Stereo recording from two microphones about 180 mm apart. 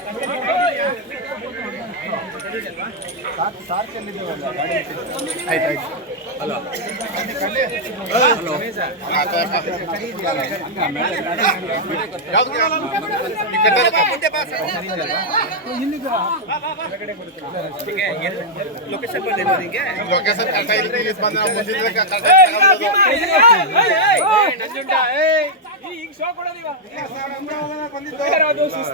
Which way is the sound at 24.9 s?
60° right (ahead or behind).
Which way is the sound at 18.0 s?
80° left.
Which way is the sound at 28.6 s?
35° right (ahead or behind).